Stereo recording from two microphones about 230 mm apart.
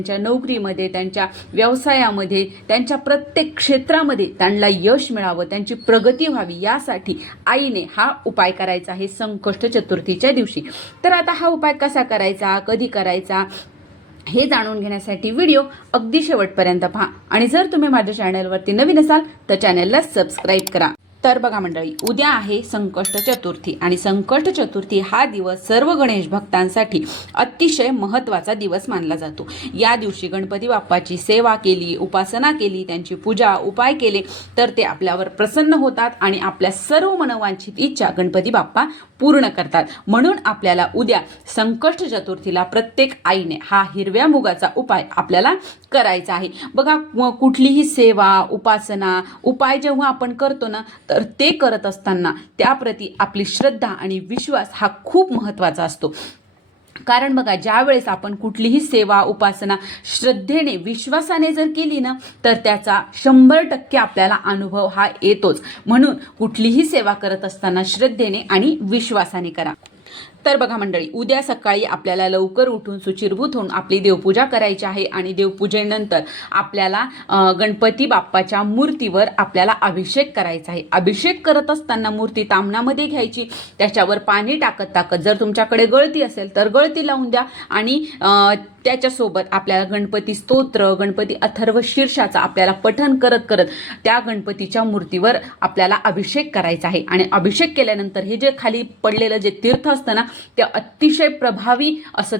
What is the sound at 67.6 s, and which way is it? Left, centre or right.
Speech, centre.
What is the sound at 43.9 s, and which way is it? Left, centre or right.
Speech, centre.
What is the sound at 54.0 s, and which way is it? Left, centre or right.
Speech, centre.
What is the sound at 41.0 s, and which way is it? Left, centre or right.
Speech, centre.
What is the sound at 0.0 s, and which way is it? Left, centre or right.
A woman's voice, centre.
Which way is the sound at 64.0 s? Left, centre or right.
Centre.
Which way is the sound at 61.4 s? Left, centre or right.
Centre.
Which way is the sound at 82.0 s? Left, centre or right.
Centre.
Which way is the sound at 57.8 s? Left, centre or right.
Centre.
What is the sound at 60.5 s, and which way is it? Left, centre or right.
Speech, centre.